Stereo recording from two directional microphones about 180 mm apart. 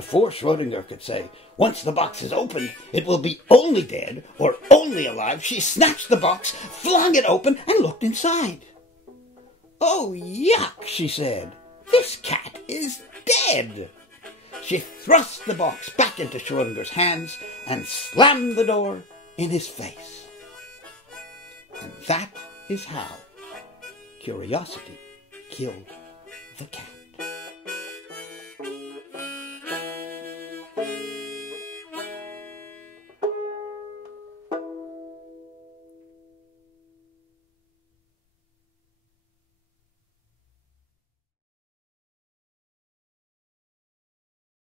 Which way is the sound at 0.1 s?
30° left (ahead or behind).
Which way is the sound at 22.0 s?
35° left (ahead or behind).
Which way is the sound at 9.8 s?
40° left (ahead or behind).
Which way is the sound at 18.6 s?
40° left (ahead or behind).